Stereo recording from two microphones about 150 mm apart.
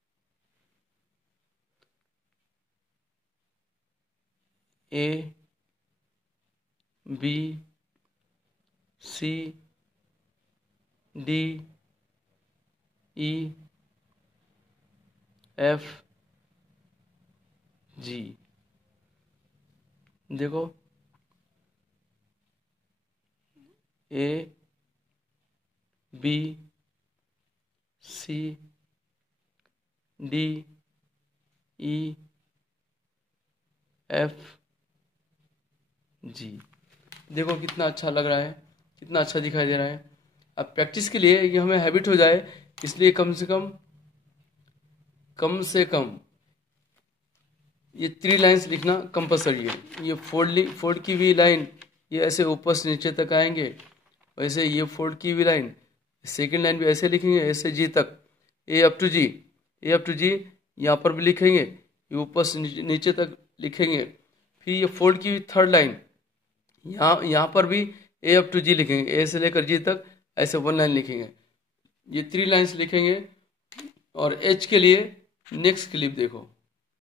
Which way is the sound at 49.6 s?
5° left (ahead or behind).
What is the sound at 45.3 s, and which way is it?
A man's voice, 25° left (ahead or behind).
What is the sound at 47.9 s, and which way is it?
A man's voice, 25° left (ahead or behind).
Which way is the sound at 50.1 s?
25° left (ahead or behind).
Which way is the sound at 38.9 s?
30° left (ahead or behind).